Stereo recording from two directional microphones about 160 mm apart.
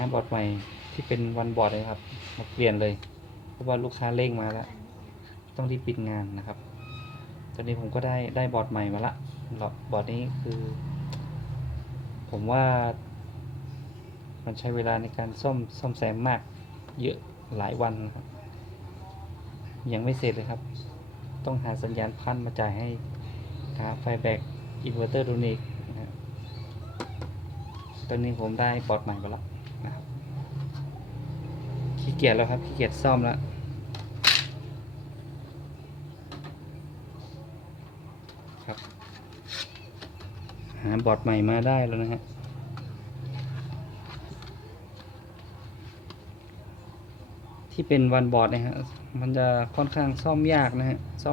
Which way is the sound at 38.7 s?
50° left (ahead or behind).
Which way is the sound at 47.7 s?
60° left (ahead or behind).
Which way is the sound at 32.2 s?
50° left (ahead or behind).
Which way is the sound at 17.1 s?
40° left (ahead or behind).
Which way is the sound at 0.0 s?
40° left (ahead or behind).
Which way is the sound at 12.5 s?
40° left (ahead or behind).